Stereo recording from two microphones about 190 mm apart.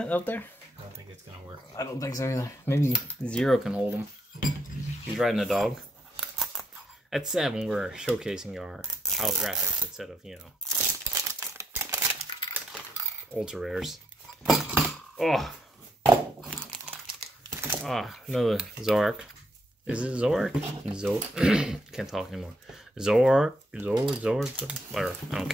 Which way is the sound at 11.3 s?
15° right (ahead or behind).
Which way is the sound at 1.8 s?
15° left (ahead or behind).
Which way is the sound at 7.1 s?
Centre (ahead or behind).